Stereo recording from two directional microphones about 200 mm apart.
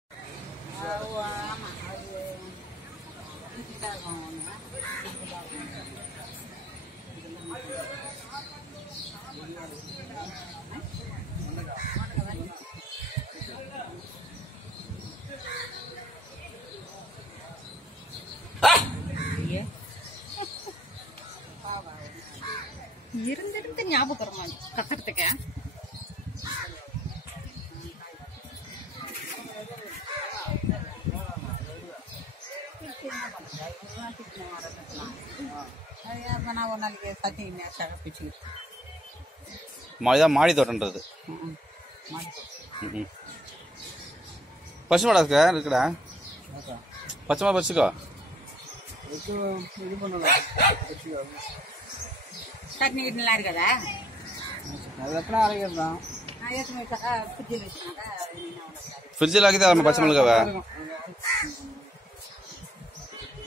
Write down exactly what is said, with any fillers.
ஆமா அது இருந்திருந்து ஞாபகம் கத்துறதுக்கு மாடி தோட்டன்றது பசு மாடா இருக்குடா பச்சைமா பச்சுக்கோ சட்னி நல்லா இருக்கதா ஃப்ரிட்ஜில் ஆக்கிதான் பச்சை மிளகாவா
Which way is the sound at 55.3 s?
5° right (ahead or behind).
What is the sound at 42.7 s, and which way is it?
Bird, 25° left (ahead or behind).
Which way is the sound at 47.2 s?
5° right (ahead or behind).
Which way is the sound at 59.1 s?
5° right (ahead or behind).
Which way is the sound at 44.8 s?
5° right (ahead or behind).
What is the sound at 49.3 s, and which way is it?
Speech, 45° right (ahead or behind).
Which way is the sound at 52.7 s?
45° left (ahead or behind).